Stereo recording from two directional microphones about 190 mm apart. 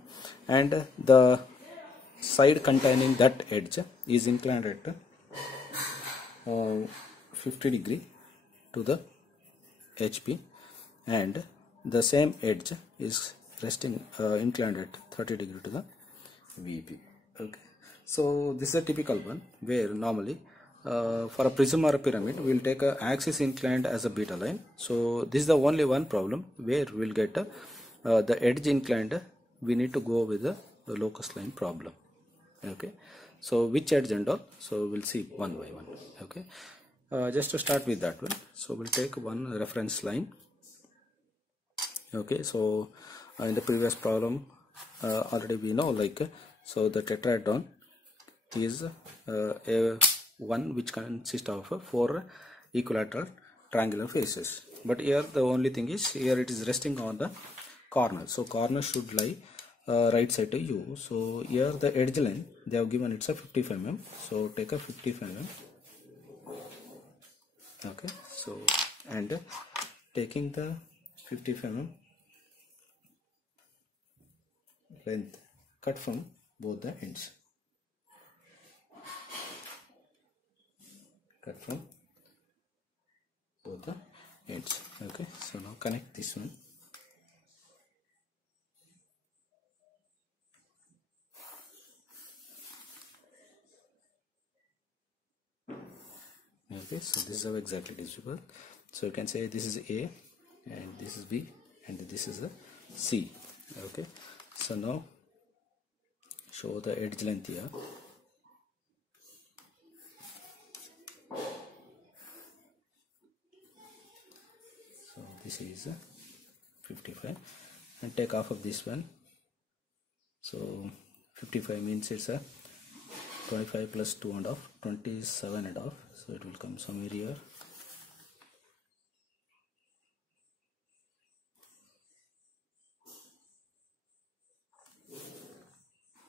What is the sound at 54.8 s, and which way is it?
Speech, 5° right (ahead or behind).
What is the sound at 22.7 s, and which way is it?
Speech, 10° left (ahead or behind).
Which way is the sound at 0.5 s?
25° left (ahead or behind).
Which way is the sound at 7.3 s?
30° left (ahead or behind).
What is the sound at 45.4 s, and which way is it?
Speech, 20° left (ahead or behind).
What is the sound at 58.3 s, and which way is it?
Speech, 25° left (ahead or behind).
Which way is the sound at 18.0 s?
15° left (ahead or behind).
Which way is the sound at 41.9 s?
15° left (ahead or behind).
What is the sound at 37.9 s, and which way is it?
Speech, 5° left (ahead or behind).